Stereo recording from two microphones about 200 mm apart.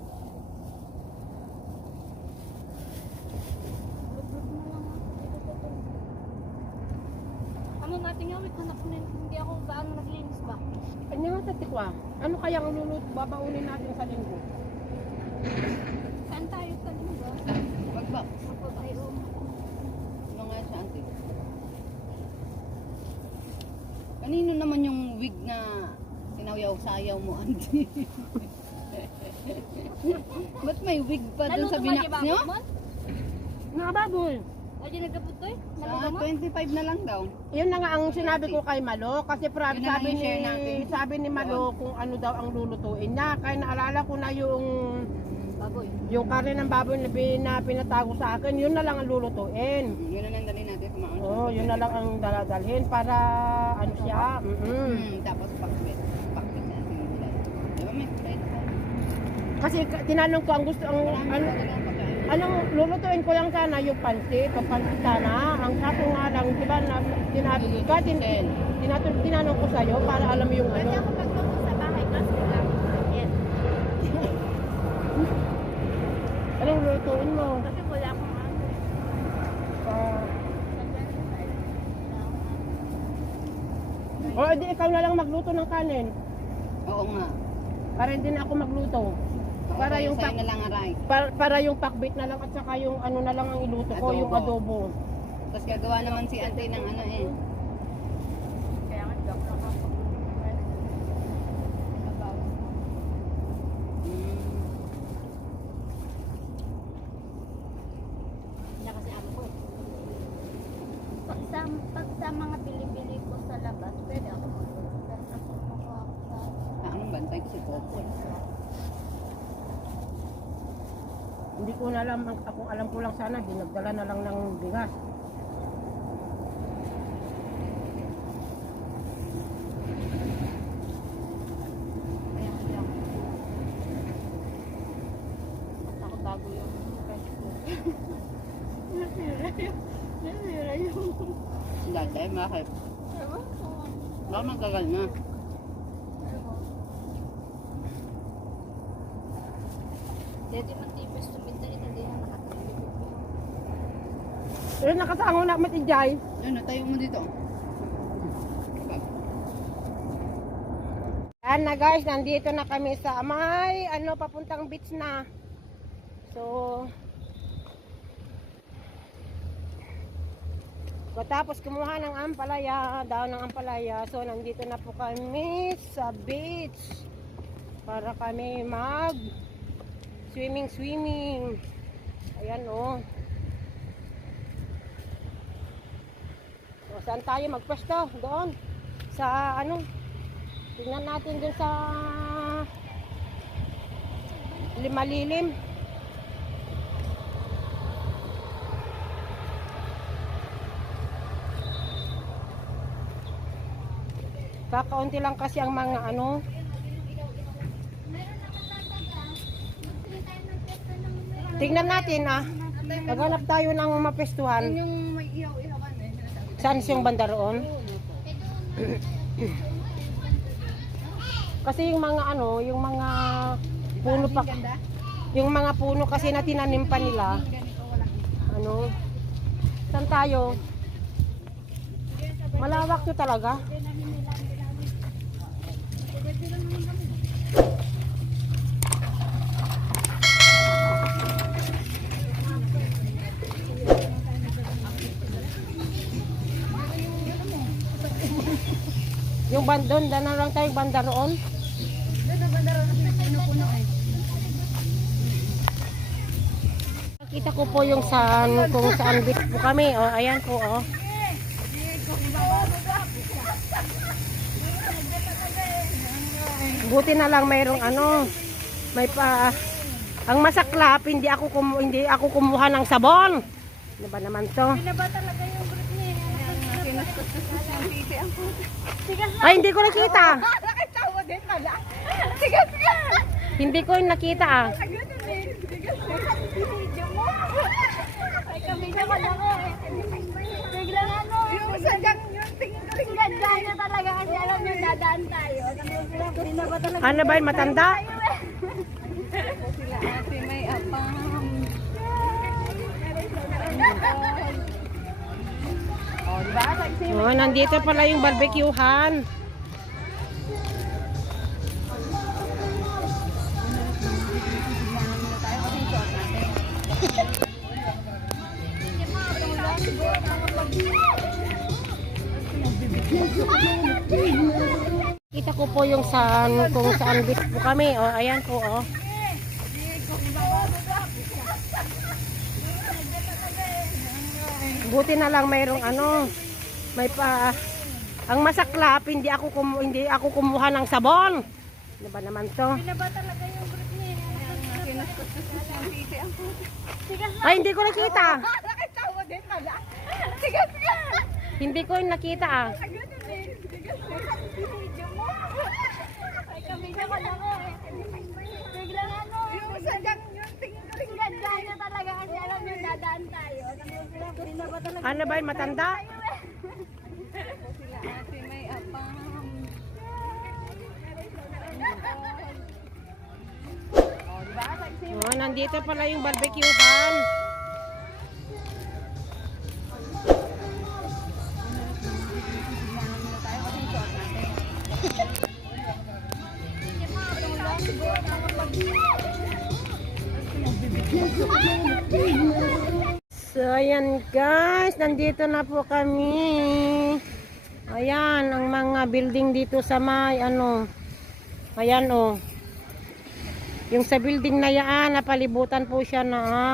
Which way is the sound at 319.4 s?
45° left (ahead or behind).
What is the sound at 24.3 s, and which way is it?
Speech, 35° left (ahead or behind).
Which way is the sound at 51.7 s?
5° right (ahead or behind).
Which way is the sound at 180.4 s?
Centre (ahead or behind).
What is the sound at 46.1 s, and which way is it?
Speech, centre (ahead or behind).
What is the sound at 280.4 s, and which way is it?
Speech, 25° left (ahead or behind).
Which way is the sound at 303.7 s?
50° left (ahead or behind).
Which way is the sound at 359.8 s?
40° left (ahead or behind).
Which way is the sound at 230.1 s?
5° left (ahead or behind).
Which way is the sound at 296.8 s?
5° left (ahead or behind).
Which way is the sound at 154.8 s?
10° right (ahead or behind).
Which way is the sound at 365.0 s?
5° left (ahead or behind).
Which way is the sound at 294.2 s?
30° left (ahead or behind).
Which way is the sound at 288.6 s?
25° left (ahead or behind).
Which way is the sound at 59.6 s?
10° right (ahead or behind).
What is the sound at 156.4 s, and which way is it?
Speech, 35° left (ahead or behind).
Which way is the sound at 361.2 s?
15° left (ahead or behind).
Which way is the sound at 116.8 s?
35° left (ahead or behind).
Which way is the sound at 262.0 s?
45° left (ahead or behind).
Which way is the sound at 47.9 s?
10° right (ahead or behind).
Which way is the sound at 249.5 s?
5° right (ahead or behind).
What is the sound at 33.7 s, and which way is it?
Music, 10° right (ahead or behind).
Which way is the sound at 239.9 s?
Centre (ahead or behind).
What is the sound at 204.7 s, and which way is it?
Speech, 5° right (ahead or behind).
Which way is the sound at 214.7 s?
50° right (ahead or behind).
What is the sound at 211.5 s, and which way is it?
Speech, centre (ahead or behind).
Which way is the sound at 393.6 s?
5° left (ahead or behind).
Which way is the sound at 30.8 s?
30° left (ahead or behind).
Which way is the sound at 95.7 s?
30° left (ahead or behind).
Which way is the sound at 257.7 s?
15° right (ahead or behind).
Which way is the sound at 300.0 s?
10° left (ahead or behind).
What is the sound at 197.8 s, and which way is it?
Vehicle, 20° right (ahead or behind).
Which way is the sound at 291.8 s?
40° left (ahead or behind).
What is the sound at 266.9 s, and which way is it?
Speech, 15° left (ahead or behind).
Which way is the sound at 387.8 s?
45° left (ahead or behind).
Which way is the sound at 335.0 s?
15° left (ahead or behind).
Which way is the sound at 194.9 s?
Centre (ahead or behind).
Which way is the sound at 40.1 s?
35° left (ahead or behind).